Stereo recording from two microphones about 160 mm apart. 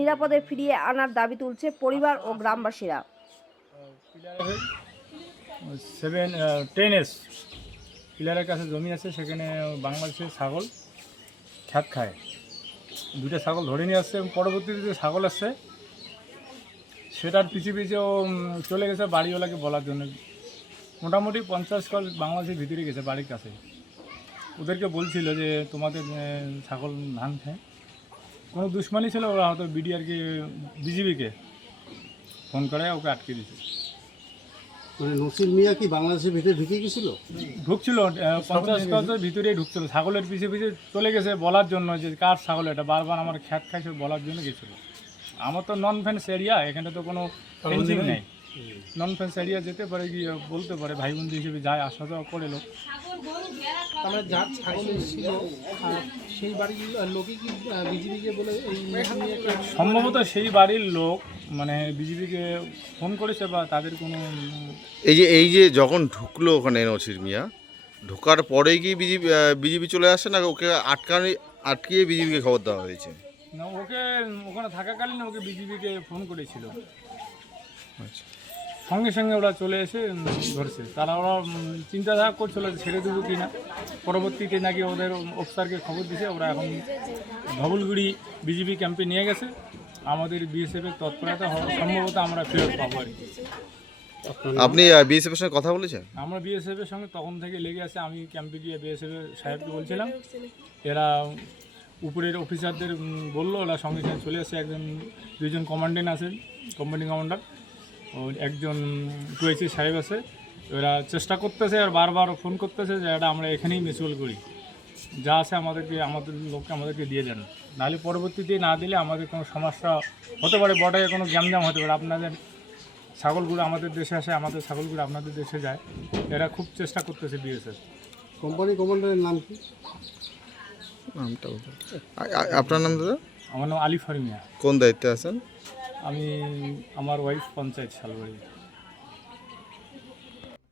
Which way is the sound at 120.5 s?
5° right (ahead or behind).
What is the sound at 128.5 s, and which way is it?
Speech, 45° left (ahead or behind).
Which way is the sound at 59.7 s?
15° right (ahead or behind).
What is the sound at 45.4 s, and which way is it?
A man's voice, 15° right (ahead or behind).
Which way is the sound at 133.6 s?
20° right (ahead or behind).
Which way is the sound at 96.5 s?
25° right (ahead or behind).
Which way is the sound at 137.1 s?
25° right (ahead or behind).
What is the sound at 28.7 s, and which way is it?
A man's voice, 20° right (ahead or behind).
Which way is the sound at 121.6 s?
5° right (ahead or behind).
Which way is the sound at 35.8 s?
55° left (ahead or behind).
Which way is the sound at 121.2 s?
20° right (ahead or behind).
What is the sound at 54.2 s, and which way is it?
Speech, 60° left (ahead or behind).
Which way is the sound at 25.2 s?
20° right (ahead or behind).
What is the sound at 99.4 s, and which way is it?
A man's voice, 25° right (ahead or behind).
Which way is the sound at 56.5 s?
60° left (ahead or behind).